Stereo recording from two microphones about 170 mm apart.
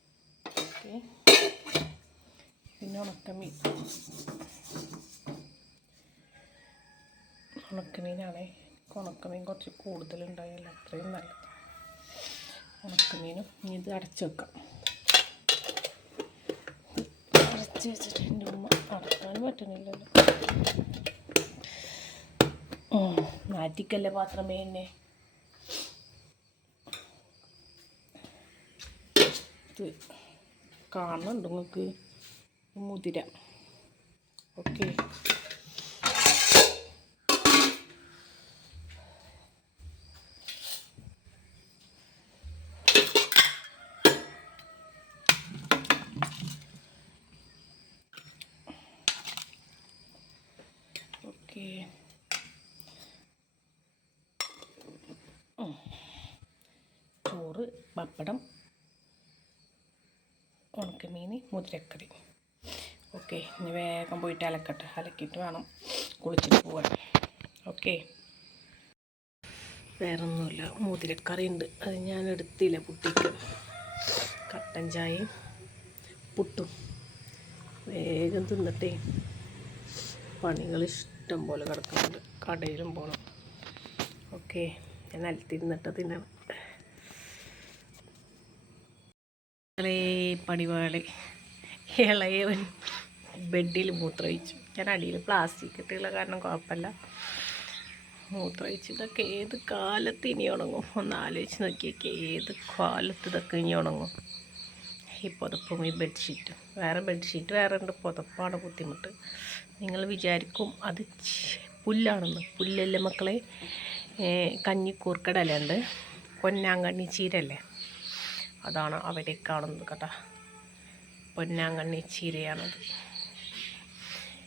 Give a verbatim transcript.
Okay, പിന്നെ ഉണക്കമീൻ ഉണക്കമീനാണേ. ഉണക്കമീൻ കുറച്ച് കൂടുതലുണ്ടായാൽ അത്രയും നല്ലത്. ഉണക്കമീനും ഇനി ഇത് അടച്ച് വെക്കാം. അടച്ച് വെച്ചിട്ട് എൻ്റെ ഉമ്മ അടക്കാനും പറ്റണില്ലല്ലോ. മാറ്റിക്കല്ലേ പാത്രമേ എന്നെ. ഇത് കാണുന്നുണ്ട് നിങ്ങൾക്ക് മുതിര. ഓക്കെ, ഓക്കെ ചോറ്, പപ്പടം, ഉണക്കമീൻ, മുതിരക്കറി. ഓക്കെ, ഇനി വേഗം പോയിട്ട് അലക്കട്ടെ. അലക്കിയിട്ട് വേണം കുളിച്ചിട്ട് പോകാൻ. ഓക്കെ, വേറൊന്നുമില്ല. മുതിരക്കറി ഉണ്ട്, അത് ഞാൻ എടുത്തില്ല. പുട്ടിക്ക് കട്ടൻ ചായയും പുട്ടും. വേഗം തിന്നിട്ടേ, പണികൾ ഇഷ്ടം പോലെ കിടക്കുന്നുണ്ട്. കടയിലും പോകണം. ഓക്കെ, ഞാൻ നിലത്തിരുന്നിട്ട് തിന്നണം. പണിപാളി ഇളയവൻ ബെഡിൽ മൂത്രമൊഴിച്ചു. ഞാൻ അടിയിൽ പ്ലാസ്റ്റിക് ഇട്ടുള്ള കാരണം കുഴപ്പമില്ല. മൂത്രമൊഴിച്ചു. ഇതൊക്കെ ഏത് കാലത്ത് ഇനി ഉണങ്ങും? ഒന്ന് ആലോചിച്ച് നോക്കിയൊക്കെ, ഏത് കാലത്ത് ഇതൊക്കെ ഇനി ഉണങ്ങും? ഈ പുതപ്പും ഈ ബെഡ്ഷീറ്റും. വേറെ ബെഡ്ഷീറ്റ് വേറെ ഉണ്ട്, പുതപ്പാണ് ബുദ്ധിമുട്ട്. നിങ്ങൾ വിചാരിക്കും അത് പുല്ലാണെന്ന്. പുല്ലല്ലേ മക്കളെ, കഞ്ഞിക്കൂർക്കടലുണ്ട്, പൊന്നാങ്കണ്ണി ചീരല്ലേ, അതാണ് അവിടെ കാണുന്നത് കേട്ടോ. പൊന്നാങ്കണ്ണി ചീരയാണത്.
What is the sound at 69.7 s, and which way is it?
Speech, 10° left (ahead or behind).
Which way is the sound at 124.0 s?
15° left (ahead or behind).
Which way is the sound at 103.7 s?
5° left (ahead or behind).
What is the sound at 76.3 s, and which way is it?
Speech, 5° left (ahead or behind).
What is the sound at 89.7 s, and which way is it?
Speech, centre (ahead or behind).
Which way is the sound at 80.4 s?
20° left (ahead or behind).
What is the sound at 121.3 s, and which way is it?
Speech, centre (ahead or behind).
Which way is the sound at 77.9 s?
15° left (ahead or behind).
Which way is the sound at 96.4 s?
Centre (ahead or behind).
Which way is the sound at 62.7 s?
Centre (ahead or behind).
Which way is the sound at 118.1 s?
20° left (ahead or behind).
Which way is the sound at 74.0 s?
10° left (ahead or behind).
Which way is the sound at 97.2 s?
10° left (ahead or behind).